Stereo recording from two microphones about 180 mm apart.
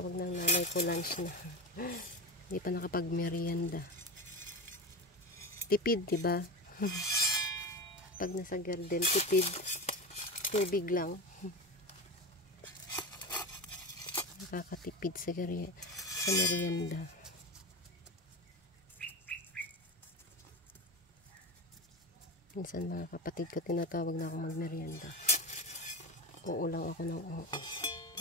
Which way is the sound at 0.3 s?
40° left (ahead or behind).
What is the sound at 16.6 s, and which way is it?
Speech, 90° left.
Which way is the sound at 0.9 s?
50° left (ahead or behind).